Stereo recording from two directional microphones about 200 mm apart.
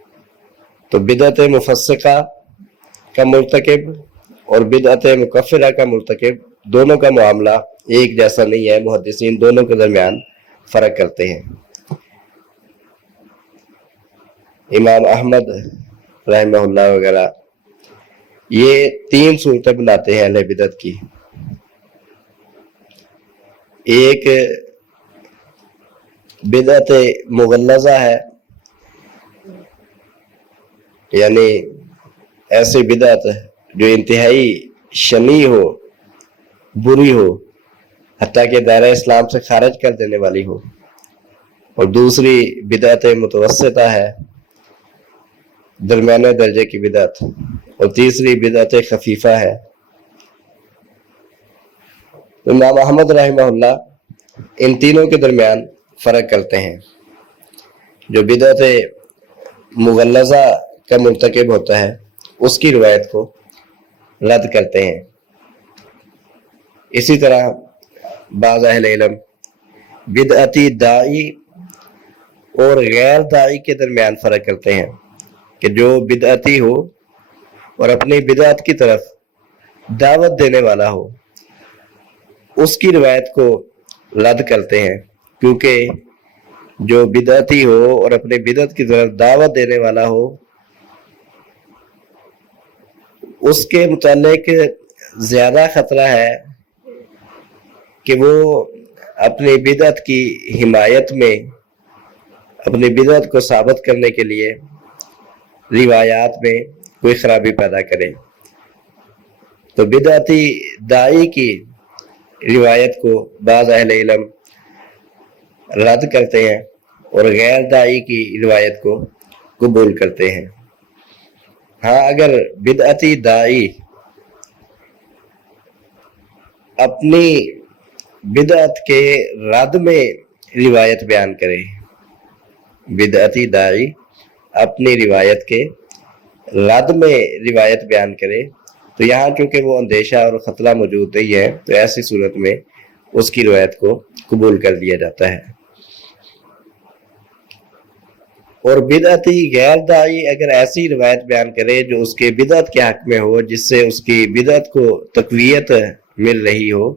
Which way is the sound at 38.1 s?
40° right (ahead or behind).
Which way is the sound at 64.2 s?
35° right (ahead or behind).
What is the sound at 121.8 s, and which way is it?
A man's voice, 45° right (ahead or behind).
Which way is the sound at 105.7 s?
45° right (ahead or behind).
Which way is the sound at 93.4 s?
45° right (ahead or behind).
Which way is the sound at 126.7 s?
45° right (ahead or behind).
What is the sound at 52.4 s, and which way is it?
A man's voice, 30° right (ahead or behind).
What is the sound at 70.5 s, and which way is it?
A man's voice, 45° right (ahead or behind).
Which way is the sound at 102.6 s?
45° right (ahead or behind).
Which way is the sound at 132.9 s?
45° right (ahead or behind).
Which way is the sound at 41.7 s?
35° right (ahead or behind).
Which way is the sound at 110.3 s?
45° right (ahead or behind).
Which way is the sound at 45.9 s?
35° right (ahead or behind).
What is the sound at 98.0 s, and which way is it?
Speech, 45° right (ahead or behind).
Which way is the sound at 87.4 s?
45° right (ahead or behind).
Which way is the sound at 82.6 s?
45° right (ahead or behind).